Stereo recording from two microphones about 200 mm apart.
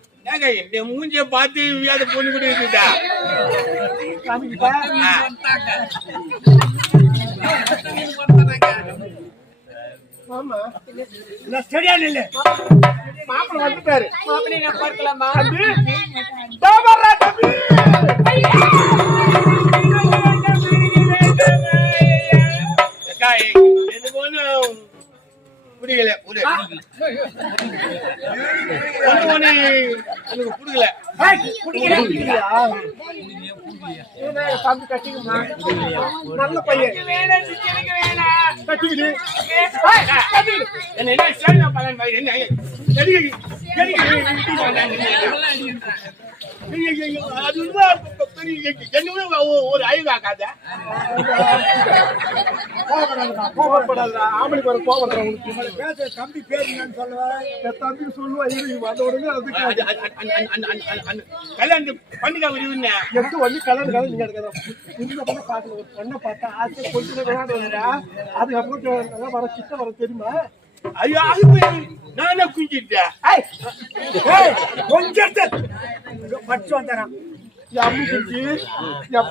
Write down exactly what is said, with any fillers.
என் மூஞ்சிய பார்த்து வியாத பொண்ணு கூட இருக்குதா மாப்பிள்ள வந்துட்டாரு. மாப்பிள்ளை பார்க்கலாமா? எனக்கு ஒன்றும் புரியல. ஒண்ணு எனக்கு புரியல. நல்ல பையன் கட்டிக்கிட்டு என்ன ஒரு அழிவாக்காத ஆம்பளை பேர் கோபப்படுறேன். தம்பி பேர் என்னன்னு சொல்லுவேன். தம்பி சொல்லுவேன். கல்யாணம் பண்ணிக்க எடுத்து வந்து கல்யாணம் கல்யாணம் நீங்க எடுக்கிறோம். இந்த பண்ண பாக்கல ஒரு பொண்ணை பார்த்தா ஆசை கொஞ்சம் விளையாடு வந்துடா. அதுக்கப்புறம் நல்லா வர கிட்ட வர தெரியுமா? ஐயோ நானே குஞ்சிட்டேன். கொஞ்சம் பட்டு வந்துடுறேன்.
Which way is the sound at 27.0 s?
50° left (ahead or behind).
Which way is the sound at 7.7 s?
55° left (ahead or behind).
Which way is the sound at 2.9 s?
50° right (ahead or behind).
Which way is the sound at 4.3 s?
5° right (ahead or behind).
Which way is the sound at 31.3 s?
60° right (ahead or behind).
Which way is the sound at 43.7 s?
45° right (ahead or behind).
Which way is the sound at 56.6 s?
50° right (ahead or behind).